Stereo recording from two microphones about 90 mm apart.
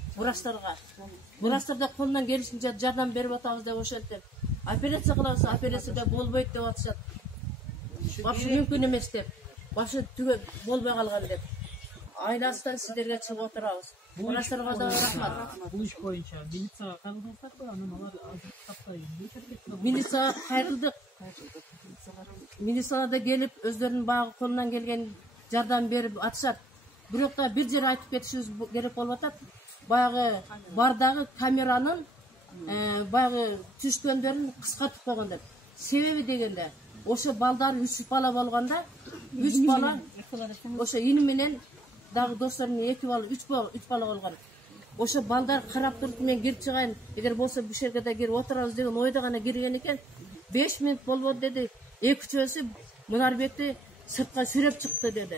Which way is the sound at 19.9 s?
40° left (ahead or behind).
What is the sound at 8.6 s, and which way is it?
Speech, 50° left (ahead or behind).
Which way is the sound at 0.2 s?
45° left (ahead or behind).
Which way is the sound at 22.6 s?
30° left (ahead or behind).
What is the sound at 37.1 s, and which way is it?
A woman's voice, 35° left (ahead or behind).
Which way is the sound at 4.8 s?
25° left (ahead or behind).